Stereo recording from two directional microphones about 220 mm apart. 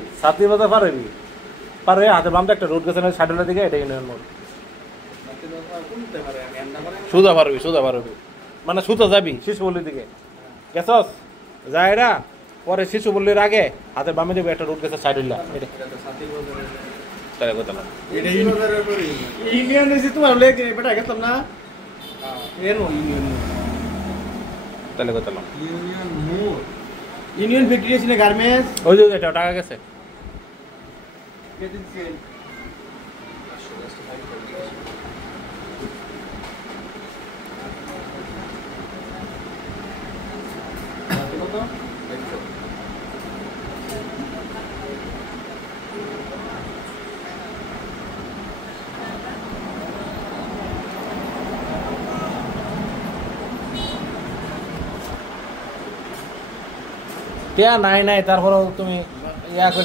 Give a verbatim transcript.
সাতটি বাজার পারবি পারে হাতে বামটা একটা রোড গেছে না সাড়ে দিকে এটা ইউনিয়ন মোড় সুদা পারবি সুদা পারবি মানে সুতা যাবি শিশুপল্লির দিকে গেছস যায়রা পরে শিশুপল্লির আগে হাতে বামে দিকে একটা রোড গেছে সাইডুল্লা এটা তাহলে কথা না এটা ইউনিয়ন এসে তোমার লেগ বেটা গেছলাম না এর নো ইউনিয়ন তাহলে কথা না ইউনিয়ন মোড় ইউনিয়ন ফ্যাক্টরি আছে না গার্মেন্টস ওই যে এটা টাকা গেছে কেদিন সেল क्या নাই নাই তারপর তুমি ইয়া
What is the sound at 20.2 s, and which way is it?
Speech, 20° left (ahead or behind).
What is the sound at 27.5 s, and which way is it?
Speech, 30° left (ahead or behind).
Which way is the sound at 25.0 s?
5° left (ahead or behind).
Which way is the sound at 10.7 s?
5° left (ahead or behind).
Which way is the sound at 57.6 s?
15° right (ahead or behind).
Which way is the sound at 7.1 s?
5° left (ahead or behind).